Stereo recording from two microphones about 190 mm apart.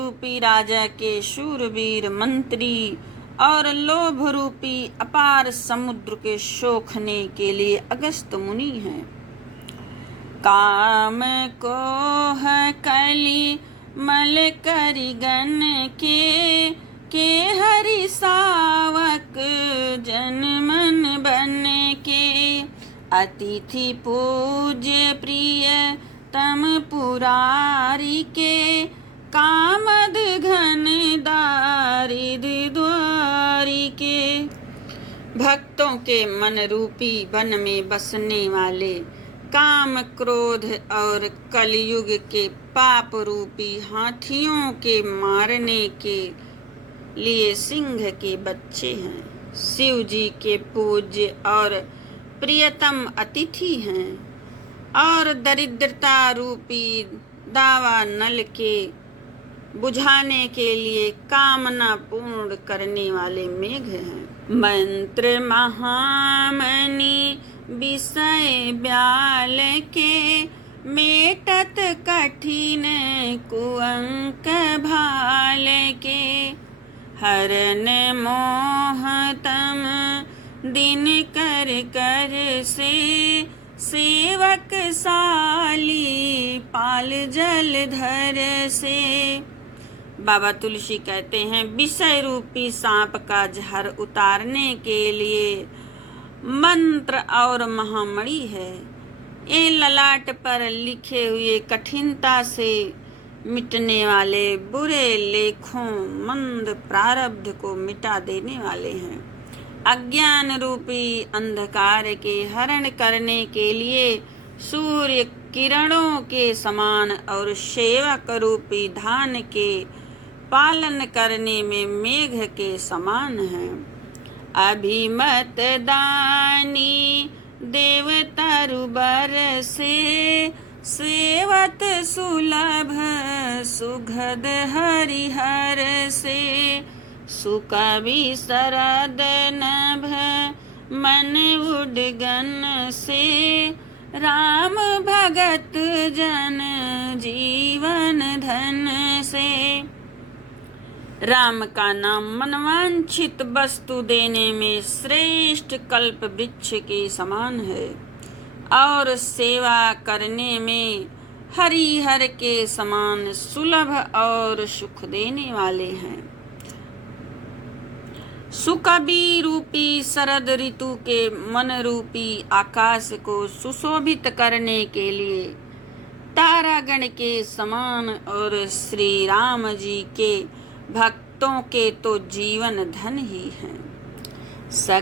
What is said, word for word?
रूपी राजा के शूरवीर मंत्री और लोभ रूपी अपार समुद्र के शोखने के लिए अगस्त मुनि हैं। काम को है कली मल करिगन के के हरि सावक जन मन बन के अतिथि पूज्य प्रिय तम पुरारी के कामद घन दारिद द्वारी के। भक्तों के मन रूपी वन में बसने वाले काम क्रोध और कलयुग के पाप रूपी हाथियों के मारने के लिए सिंह के बच्चे हैं। शिव जी के पूज्य और प्रियतम अतिथि हैं और दरिद्रता रूपी दावा नल के बुझाने के लिए कामना पूर्ण करने वाले मेघ हैं। मंत्र महामणि विषय ब्याल के मेटत कठिन कुअंक भाल के हरन मोहतम दिन कर कर से सेवक साली पाल जल धर से। बाबा तुलसी कहते हैं, विषय रूपी सांप का जहर उतारने के लिए मंत्र और महामणि है। ये ललाट पर लिखे हुए कठिनता से मिटने वाले बुरे लेखों मंद प्रारब्ध को मिटा देने वाले हैं। अज्ञान रूपी अंधकार के हरण करने के लिए सूर्य किरणों के समान और सेवक रूपी धान के पालन करने में मेघ के समान है। अभिमत दानी देवतारु बर से सेवत सुलभ सुगध हरिहर से सुकवि सरद नभ मन उडगन से राम भगत जन जीवन धन से। राम का नाम मनवांछित वस्तु देने में श्रेष्ठ कल्प वृक्ष के समान है और सेवा करने में हरिहर के समान सुलभ और सुख देने वाले हैं। सुकवि रूपी शरद ऋतु के मन रूपी आकाश को सुशोभित करने के लिए तारागण के समान और श्री राम जी के भक्तों के तो जीवन धन ही हैं। सकल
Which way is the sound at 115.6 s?
10° right (ahead or behind).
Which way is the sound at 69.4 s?
10° right (ahead or behind).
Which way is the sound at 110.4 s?
15° right (ahead or behind).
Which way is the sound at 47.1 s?
20° right (ahead or behind).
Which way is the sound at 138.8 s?
15° right (ahead or behind).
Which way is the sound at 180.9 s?
10° right (ahead or behind).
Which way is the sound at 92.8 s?
10° right (ahead or behind).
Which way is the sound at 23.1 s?
20° right (ahead or behind).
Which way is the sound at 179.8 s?
25° left (ahead or behind).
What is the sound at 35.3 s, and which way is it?
Speech, 25° right (ahead or behind).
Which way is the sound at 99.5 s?
10° right (ahead or behind).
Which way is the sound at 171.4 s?
10° right (ahead or behind).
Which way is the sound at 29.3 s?
25° right (ahead or behind).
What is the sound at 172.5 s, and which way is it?
Speech, 15° right (ahead or behind).